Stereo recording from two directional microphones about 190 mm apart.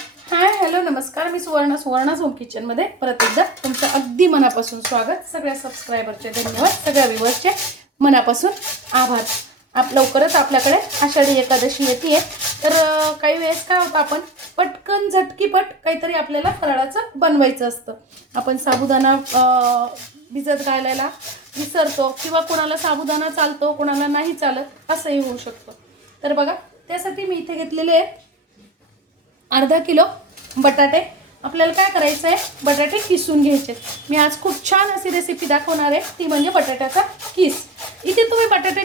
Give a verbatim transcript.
Hi hello नमस्कार, मी Suvarna Suvarna home किचनमध्ये परत एकदा तुमचं अगदी मनापासून स्वागत. सगळ्या सबस्क्रायबरचे धन्यवाद, सगळ्या व्ह्यूअर्सचे मनापासून आभार. आप लवकरच आपल्याकडे आषाढी एकादशी येते, तर काही वेळेस काय होतं, आपण पटकन झटकीपट काहीतरी आपल्याला फराळाचं बनवायचं असतं. आपण साबुदाणा भिजत घालायला विसरतो किंवा कोणाला साबुदाणा चालतो कोणाला नाही चालत, असंही होऊ शकतं. तर बघा, त्यासाठी मी इथे घेतलेले आहे अर्धा किलो बटाटे. आपल्याला काय करायचं आहे, बटाटे किसून घ्यायचे. मी आज खूप छान अशी रेसिपी दाखवणार आहे, ती म्हणजे बटाट्याचा किस. इथे तुम्ही बटाटे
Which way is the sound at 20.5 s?
35° right (ahead or behind).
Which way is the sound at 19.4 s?
35° right (ahead or behind).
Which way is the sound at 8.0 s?
40° right (ahead or behind).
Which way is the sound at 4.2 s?
45° right (ahead or behind).